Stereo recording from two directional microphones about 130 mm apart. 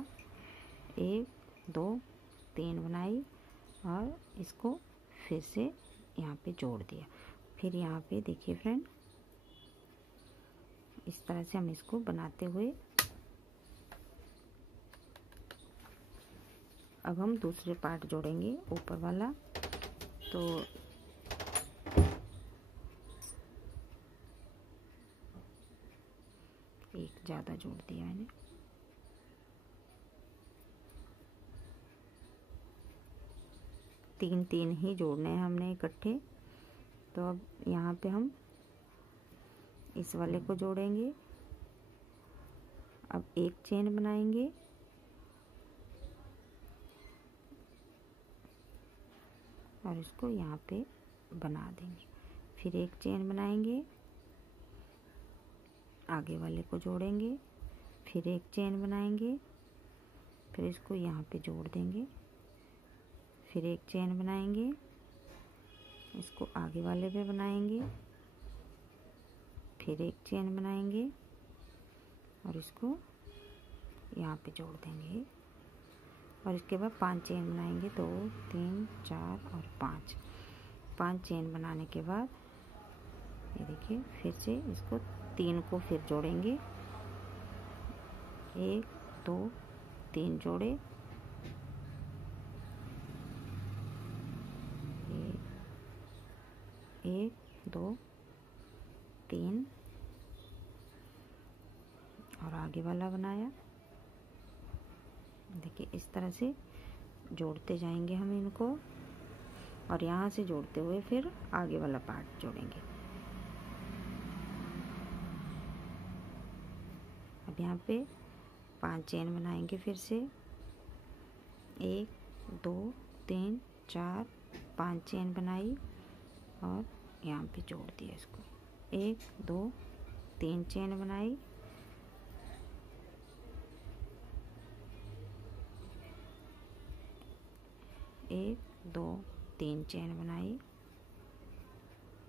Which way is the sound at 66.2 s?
15° right (ahead or behind).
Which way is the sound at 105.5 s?
10° right (ahead or behind).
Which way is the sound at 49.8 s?
15° right (ahead or behind).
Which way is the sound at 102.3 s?
5° right (ahead or behind).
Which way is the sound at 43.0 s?
15° right (ahead or behind).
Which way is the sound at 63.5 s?
15° right (ahead or behind).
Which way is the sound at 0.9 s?
10° right (ahead or behind).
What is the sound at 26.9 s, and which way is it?
A woman's voice, 10° right (ahead or behind).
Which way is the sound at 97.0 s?
10° right (ahead or behind).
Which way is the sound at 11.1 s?
15° right (ahead or behind).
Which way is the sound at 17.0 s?
10° right (ahead or behind).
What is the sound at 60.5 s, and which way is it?
Speech, 15° right (ahead or behind).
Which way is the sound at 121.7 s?
Centre (ahead or behind).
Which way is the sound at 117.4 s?
Centre (ahead or behind).